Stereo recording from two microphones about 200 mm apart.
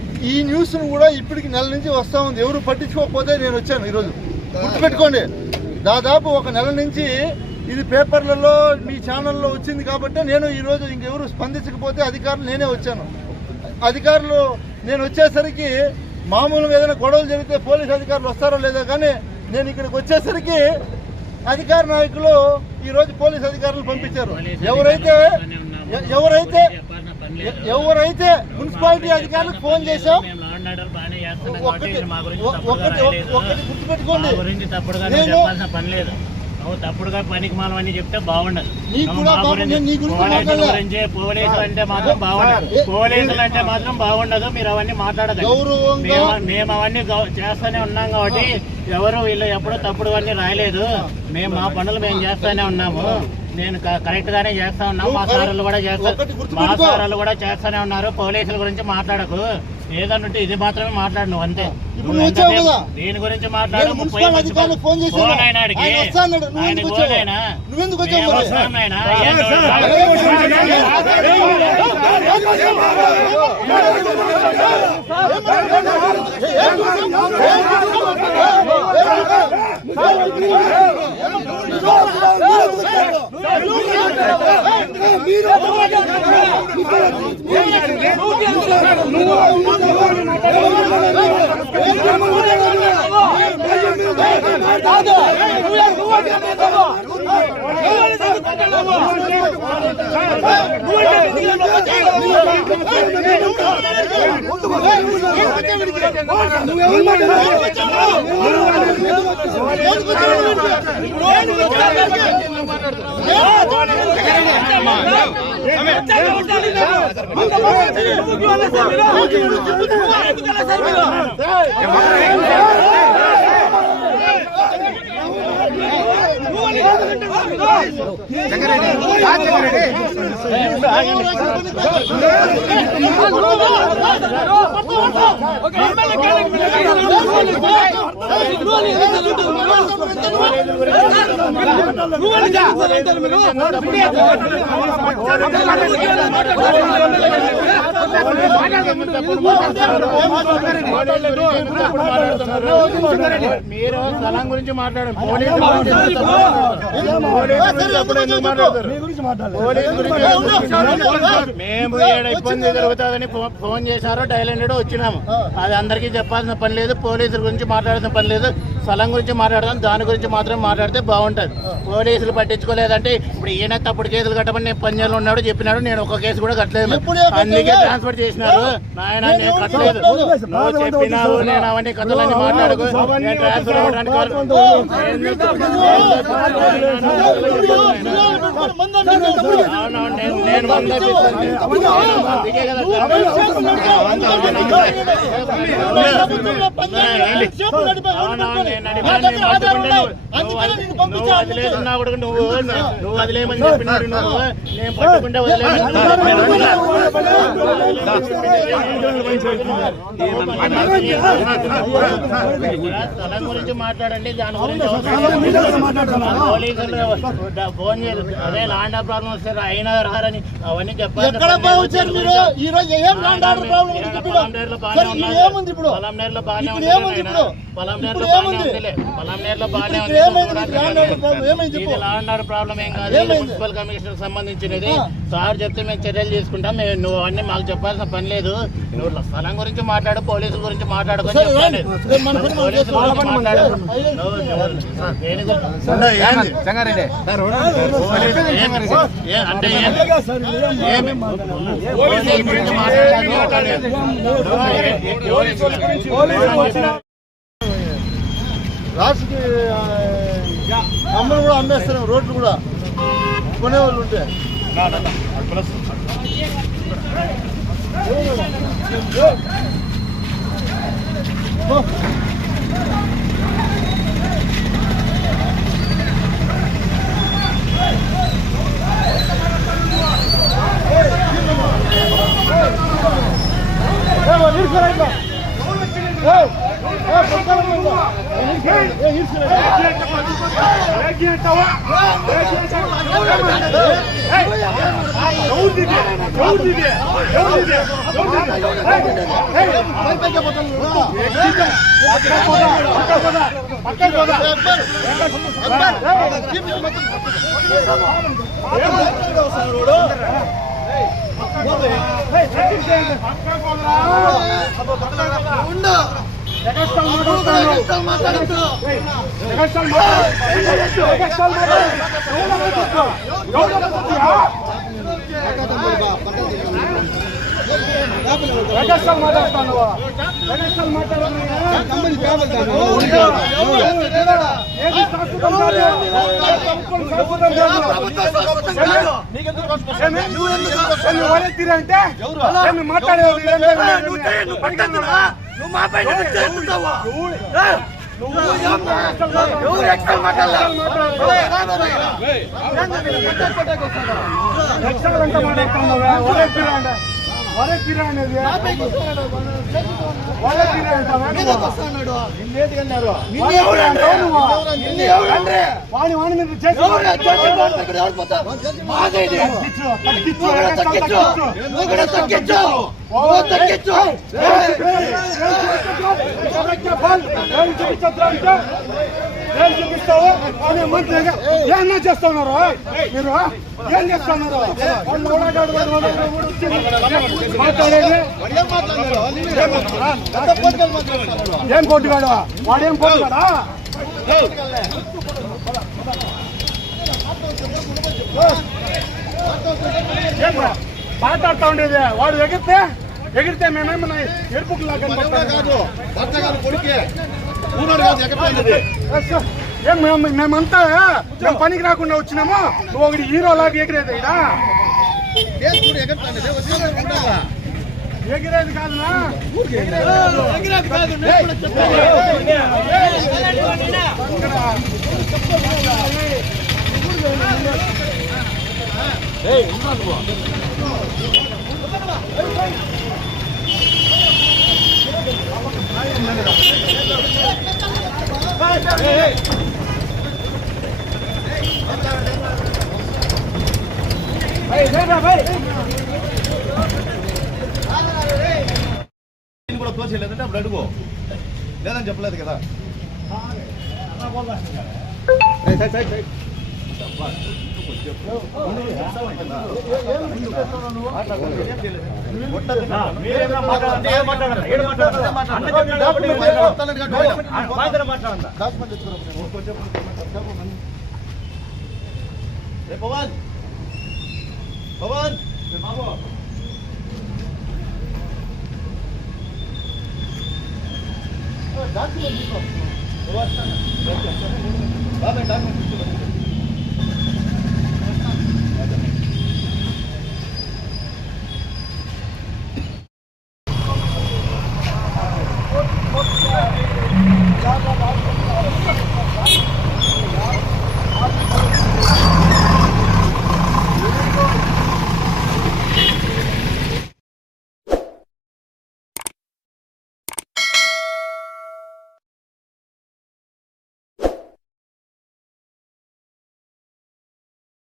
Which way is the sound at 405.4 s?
60° left (ahead or behind).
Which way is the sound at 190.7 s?
30° right (ahead or behind).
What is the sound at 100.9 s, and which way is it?
Speech, 45° right (ahead or behind).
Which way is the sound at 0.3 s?
Centre (ahead or behind).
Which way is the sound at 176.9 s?
25° right (ahead or behind).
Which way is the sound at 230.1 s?
20° right (ahead or behind).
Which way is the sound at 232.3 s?
Centre (ahead or behind).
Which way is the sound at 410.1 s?
10° left (ahead or behind).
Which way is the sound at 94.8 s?
25° right (ahead or behind).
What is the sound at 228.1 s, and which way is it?
A man's voice, 25° right (ahead or behind).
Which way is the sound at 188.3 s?
35° right (ahead or behind).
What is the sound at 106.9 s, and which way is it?
Speech, 40° right (ahead or behind).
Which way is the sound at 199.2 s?
30° right (ahead or behind).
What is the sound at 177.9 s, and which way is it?
Speech, 10° right (ahead or behind).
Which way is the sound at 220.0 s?
Centre (ahead or behind).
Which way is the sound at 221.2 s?
25° right (ahead or behind).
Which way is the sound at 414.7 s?
45° left (ahead or behind).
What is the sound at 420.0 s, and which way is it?
Speech, 35° left (ahead or behind).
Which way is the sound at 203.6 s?
20° right (ahead or behind).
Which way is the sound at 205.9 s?
30° left (ahead or behind).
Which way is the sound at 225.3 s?
20° right (ahead or behind).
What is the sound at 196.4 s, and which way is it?
A man's voice, 30° right (ahead or behind).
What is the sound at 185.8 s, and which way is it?
Speech, 35° right (ahead or behind).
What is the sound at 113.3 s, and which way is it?
Speech, 30° right (ahead or behind).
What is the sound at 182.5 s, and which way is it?
Speech, 40° right (ahead or behind).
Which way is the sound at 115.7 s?
40° right (ahead or behind).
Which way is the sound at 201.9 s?
5° right (ahead or behind).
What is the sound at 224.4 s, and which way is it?
Speech, 5° right (ahead or behind).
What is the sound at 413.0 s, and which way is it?
Speech, centre (ahead or behind).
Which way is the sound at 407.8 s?
40° left (ahead or behind).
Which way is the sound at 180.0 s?
30° right (ahead or behind).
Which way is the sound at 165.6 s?
5° left (ahead or behind).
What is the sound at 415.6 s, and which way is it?
Speech, 50° left (ahead or behind).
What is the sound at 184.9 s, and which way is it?
Speech, 55° right (ahead or behind).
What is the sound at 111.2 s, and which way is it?
Speech, 35° right (ahead or behind).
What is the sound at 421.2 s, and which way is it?
Speech, 50° left (ahead or behind).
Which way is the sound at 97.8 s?
35° right (ahead or behind).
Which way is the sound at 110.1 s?
10° right (ahead or behind).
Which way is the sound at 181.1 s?
Centre (ahead or behind).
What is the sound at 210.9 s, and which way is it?
Speech, 45° right (ahead or behind).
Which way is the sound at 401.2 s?
5° left (ahead or behind).